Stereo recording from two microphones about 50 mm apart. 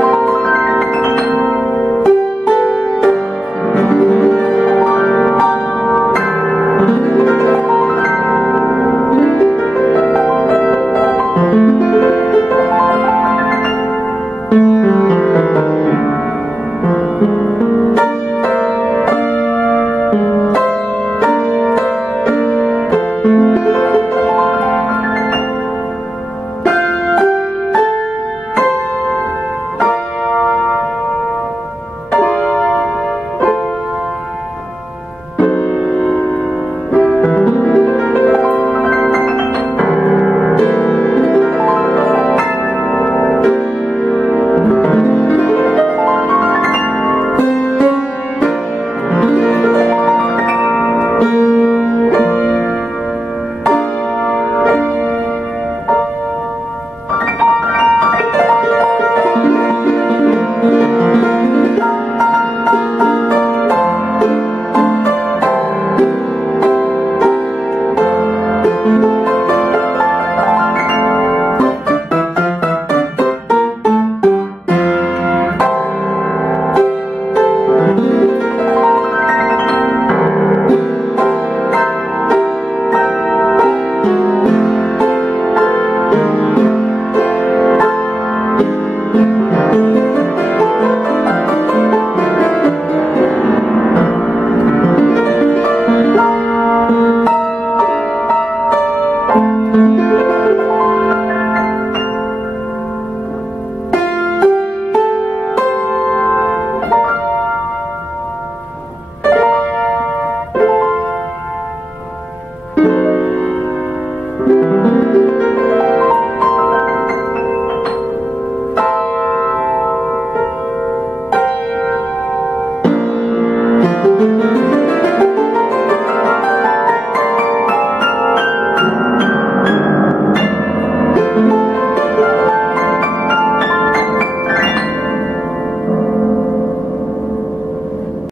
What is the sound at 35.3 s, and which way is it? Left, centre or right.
Music, centre.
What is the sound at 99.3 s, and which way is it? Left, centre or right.
Music, centre.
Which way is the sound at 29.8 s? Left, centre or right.
Centre.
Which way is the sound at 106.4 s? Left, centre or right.
Centre.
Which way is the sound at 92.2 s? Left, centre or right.
Left.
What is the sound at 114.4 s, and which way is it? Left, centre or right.
Music, centre.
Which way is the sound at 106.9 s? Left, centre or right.
Centre.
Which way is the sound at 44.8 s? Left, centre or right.
Left.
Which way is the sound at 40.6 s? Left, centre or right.
Left.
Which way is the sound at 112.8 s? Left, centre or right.
Centre.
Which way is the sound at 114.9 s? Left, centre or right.
Centre.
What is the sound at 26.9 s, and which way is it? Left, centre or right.
Music, centre.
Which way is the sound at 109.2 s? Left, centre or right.
Centre.